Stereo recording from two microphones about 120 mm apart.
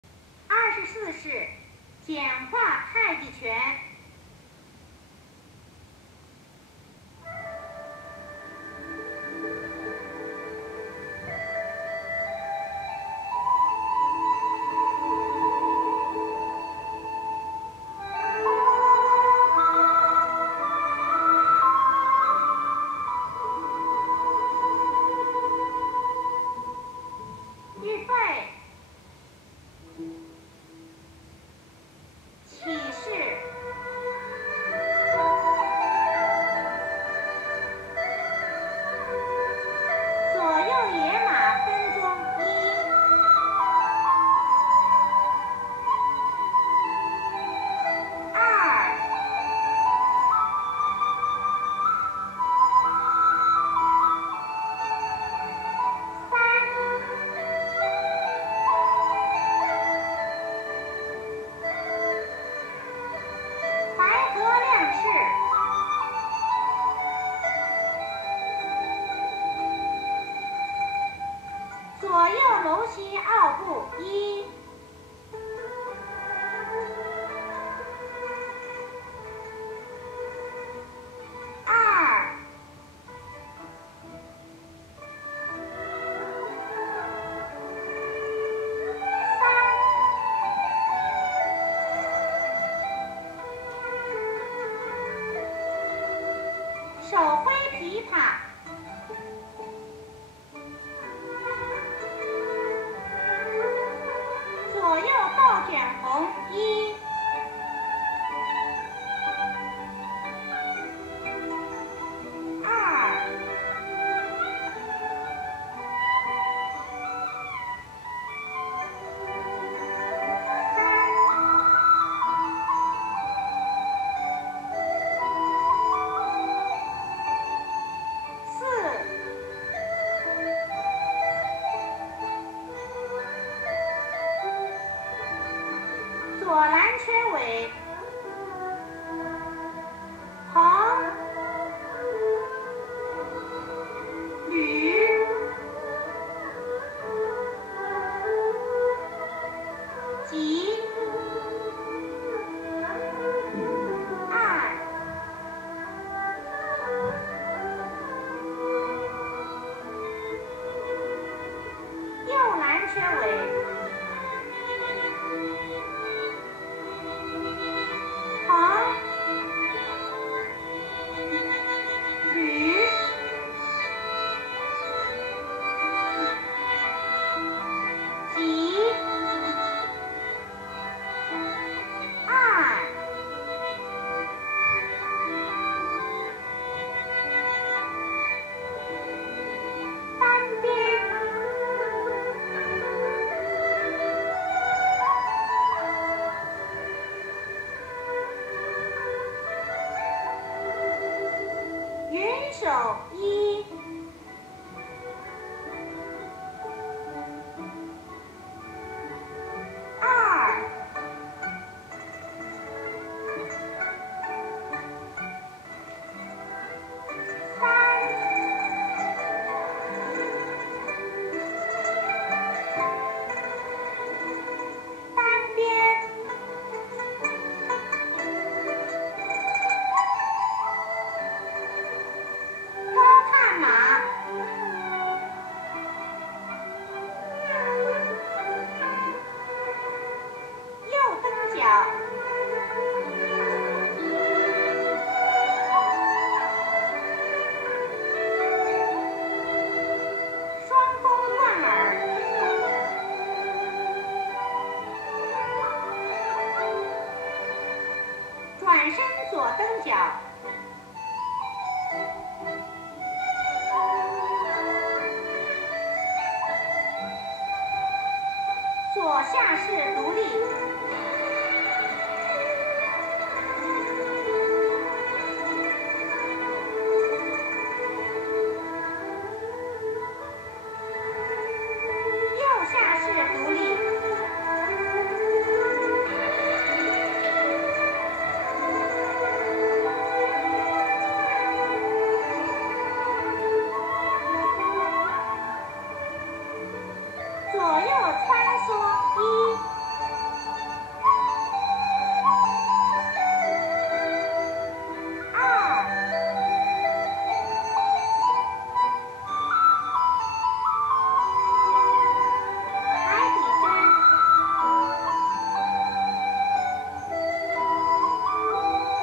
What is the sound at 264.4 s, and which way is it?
Music, 40° right (ahead or behind).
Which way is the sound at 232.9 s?
40° right (ahead or behind).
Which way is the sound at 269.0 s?
40° right (ahead or behind).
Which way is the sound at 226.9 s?
35° right (ahead or behind).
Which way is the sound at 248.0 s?
40° right (ahead or behind).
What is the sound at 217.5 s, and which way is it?
Music, 35° right (ahead or behind).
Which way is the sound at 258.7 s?
40° right (ahead or behind).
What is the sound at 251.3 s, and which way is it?
Music, 40° right (ahead or behind).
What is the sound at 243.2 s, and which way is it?
Music, 40° right (ahead or behind).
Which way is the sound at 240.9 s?
40° right (ahead or behind).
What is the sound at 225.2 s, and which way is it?
Child singing, 40° right (ahead or behind).